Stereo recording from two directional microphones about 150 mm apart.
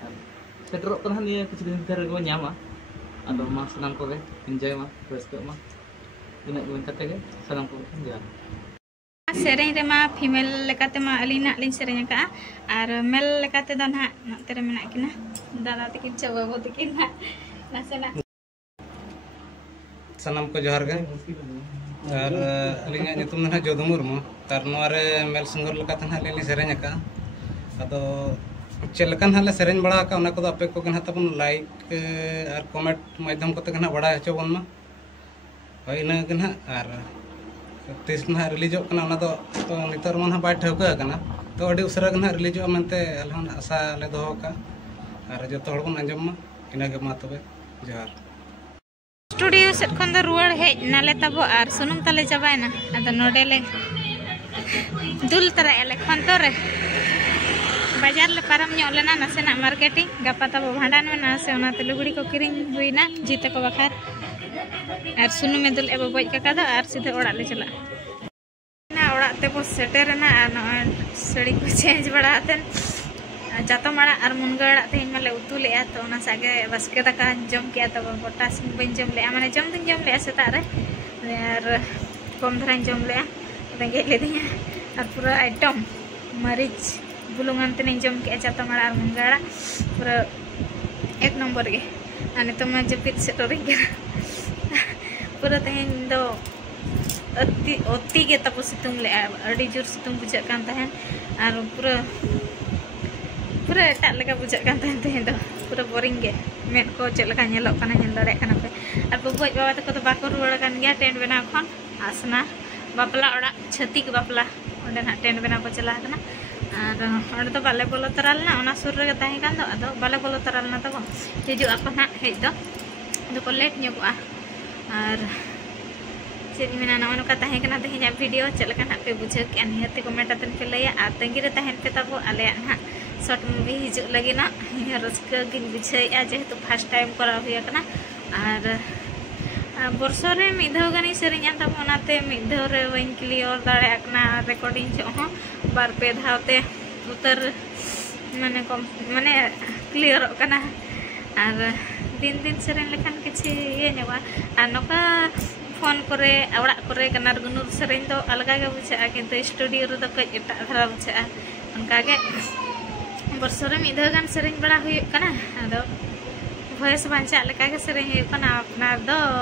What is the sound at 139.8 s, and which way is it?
Speech, 15° left (ahead or behind).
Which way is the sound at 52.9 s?
30° left (ahead or behind).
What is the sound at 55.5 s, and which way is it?
A woman's voice, 15° left (ahead or behind).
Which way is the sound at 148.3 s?
15° left (ahead or behind).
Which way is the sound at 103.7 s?
15° left (ahead or behind).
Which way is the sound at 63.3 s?
35° left (ahead or behind).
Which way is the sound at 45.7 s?
25° left (ahead or behind).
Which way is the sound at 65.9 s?
5° left (ahead or behind).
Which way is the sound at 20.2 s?
20° left (ahead or behind).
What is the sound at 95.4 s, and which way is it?
Speech, 15° left (ahead or behind).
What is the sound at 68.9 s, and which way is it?
A man's voice, 15° left (ahead or behind).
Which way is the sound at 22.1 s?
25° left (ahead or behind).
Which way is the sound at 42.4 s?
30° left (ahead or behind).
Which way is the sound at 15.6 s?
15° right (ahead or behind).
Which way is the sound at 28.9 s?
25° left (ahead or behind).